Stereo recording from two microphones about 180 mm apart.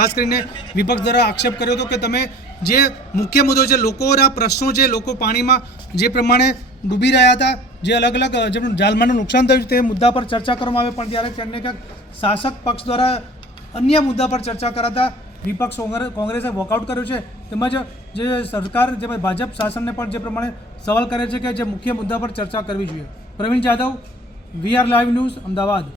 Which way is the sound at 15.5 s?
10° left (ahead or behind).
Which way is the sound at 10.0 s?
30° left (ahead or behind).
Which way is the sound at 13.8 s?
35° left (ahead or behind).